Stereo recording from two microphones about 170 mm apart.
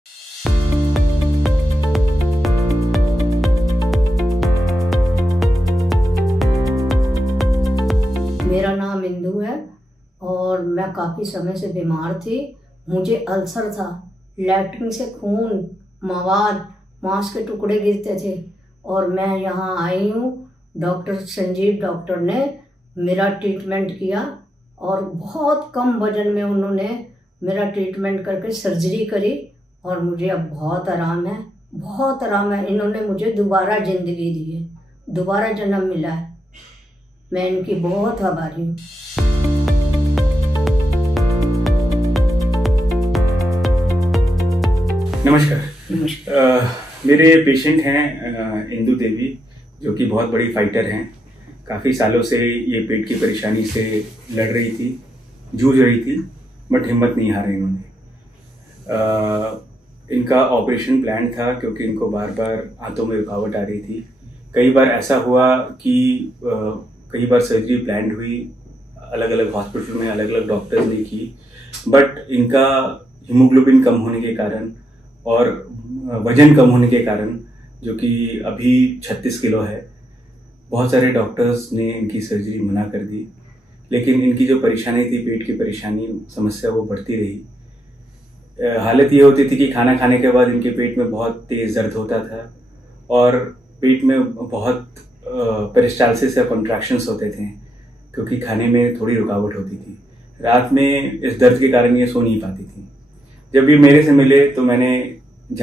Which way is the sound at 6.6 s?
20° right (ahead or behind).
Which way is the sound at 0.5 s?
Centre (ahead or behind).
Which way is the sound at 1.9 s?
Centre (ahead or behind).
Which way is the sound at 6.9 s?
Centre (ahead or behind).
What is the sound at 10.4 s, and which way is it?
Speech, 5° right (ahead or behind).